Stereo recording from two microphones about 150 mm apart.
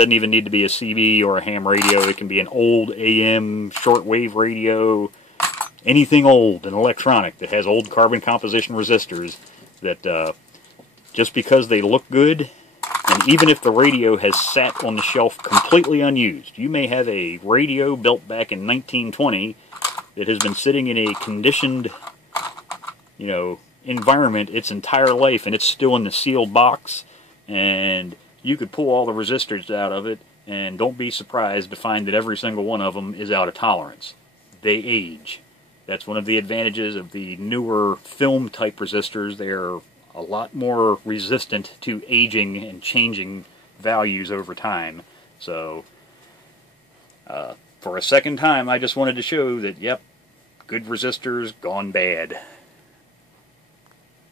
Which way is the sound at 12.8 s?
20° left (ahead or behind).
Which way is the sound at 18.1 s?
45° left (ahead or behind).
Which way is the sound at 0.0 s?
45° left (ahead or behind).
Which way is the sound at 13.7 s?
45° left (ahead or behind).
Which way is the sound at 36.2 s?
35° left (ahead or behind).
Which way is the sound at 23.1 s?
45° left (ahead or behind).